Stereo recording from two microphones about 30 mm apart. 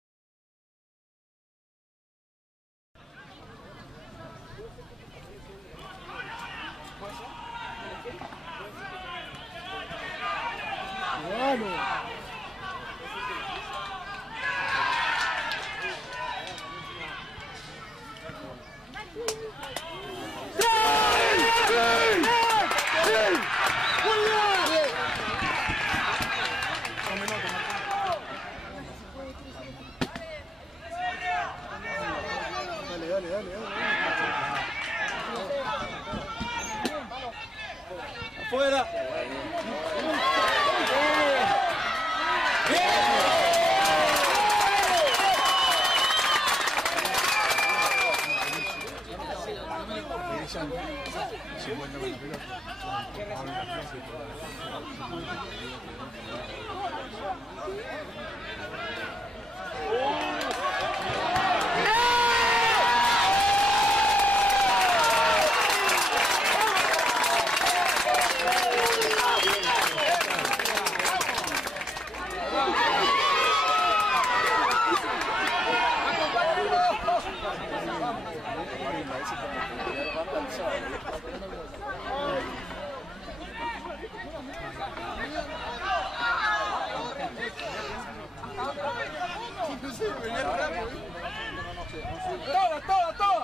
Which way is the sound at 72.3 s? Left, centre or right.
Left.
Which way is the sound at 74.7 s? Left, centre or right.
Left.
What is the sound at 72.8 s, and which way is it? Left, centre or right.
Chatter, left.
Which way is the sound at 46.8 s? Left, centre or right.
Centre.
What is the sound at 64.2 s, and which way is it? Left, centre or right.
Applause, left.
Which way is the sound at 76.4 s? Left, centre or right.
Centre.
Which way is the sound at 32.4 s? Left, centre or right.
Centre.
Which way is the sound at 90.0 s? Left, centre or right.
Left.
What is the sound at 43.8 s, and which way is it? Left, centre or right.
Crowd, centre.